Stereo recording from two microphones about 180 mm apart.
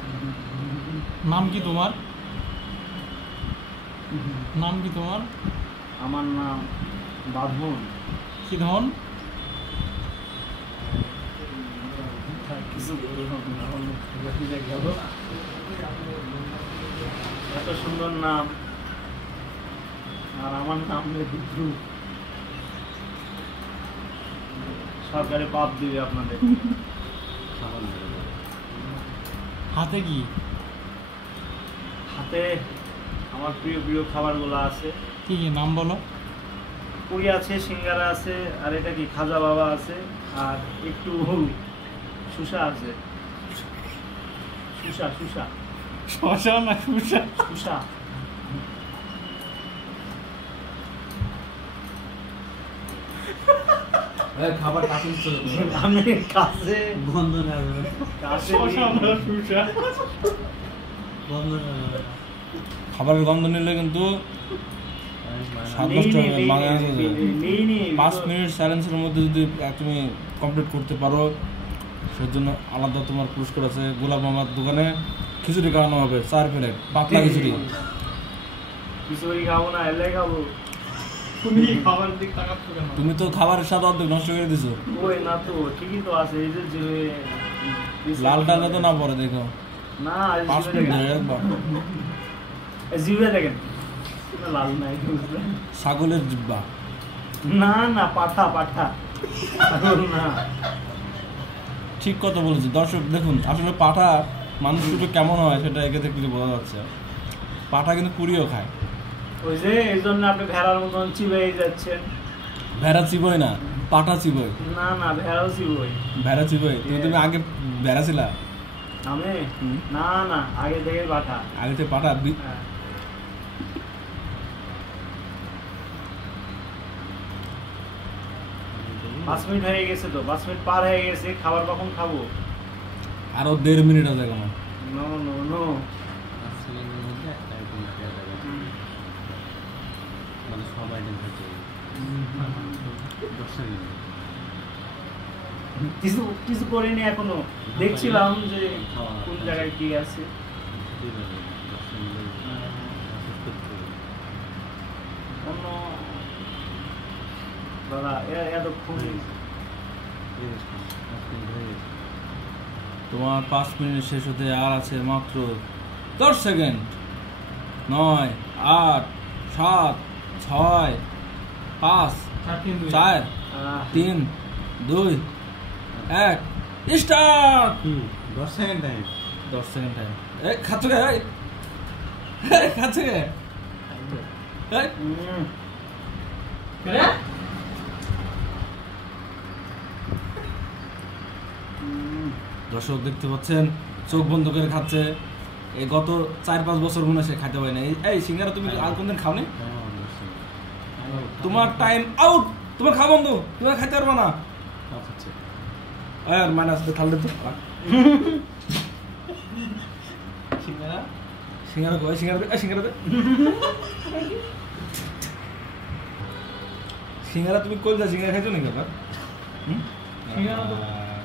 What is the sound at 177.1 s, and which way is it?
Speech, 40° right (ahead or behind).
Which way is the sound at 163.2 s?
40° right (ahead or behind).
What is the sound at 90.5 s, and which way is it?
A man's voice, 45° right (ahead or behind).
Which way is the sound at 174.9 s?
40° right (ahead or behind).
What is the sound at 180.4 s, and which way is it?
Speech, 40° right (ahead or behind).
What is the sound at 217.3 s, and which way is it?
Speech, 45° right (ahead or behind).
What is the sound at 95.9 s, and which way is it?
Speech, 40° right (ahead or behind).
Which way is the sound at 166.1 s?
40° right (ahead or behind).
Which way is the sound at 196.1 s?
40° right (ahead or behind).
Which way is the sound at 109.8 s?
Centre (ahead or behind).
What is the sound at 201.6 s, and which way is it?
Speech, 40° right (ahead or behind).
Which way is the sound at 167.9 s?
40° right (ahead or behind).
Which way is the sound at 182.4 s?
40° right (ahead or behind).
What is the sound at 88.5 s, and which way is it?
A man's voice, 45° right (ahead or behind).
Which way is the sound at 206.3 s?
45° right (ahead or behind).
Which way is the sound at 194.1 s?
35° right (ahead or behind).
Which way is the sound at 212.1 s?
50° right (ahead or behind).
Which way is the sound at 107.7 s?
40° right (ahead or behind).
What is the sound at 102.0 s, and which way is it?
Speech, 40° right (ahead or behind).